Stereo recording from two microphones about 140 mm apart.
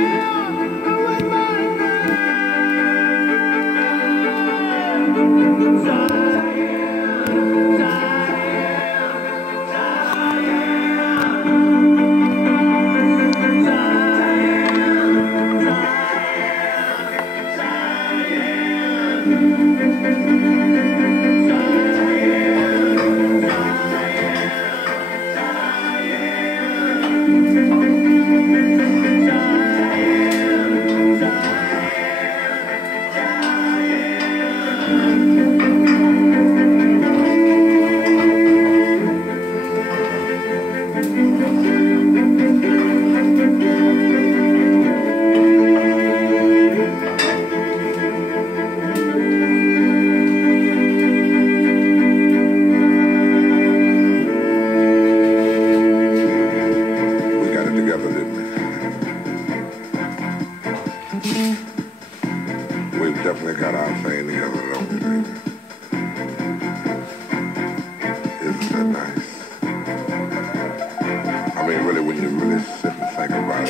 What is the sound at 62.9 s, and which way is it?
Music, 30° left (ahead or behind).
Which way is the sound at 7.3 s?
50° left (ahead or behind).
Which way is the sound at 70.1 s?
30° left (ahead or behind).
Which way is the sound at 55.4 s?
35° left (ahead or behind).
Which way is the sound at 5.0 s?
50° left (ahead or behind).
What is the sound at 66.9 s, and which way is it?
Music, 30° left (ahead or behind).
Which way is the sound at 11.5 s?
65° left (ahead or behind).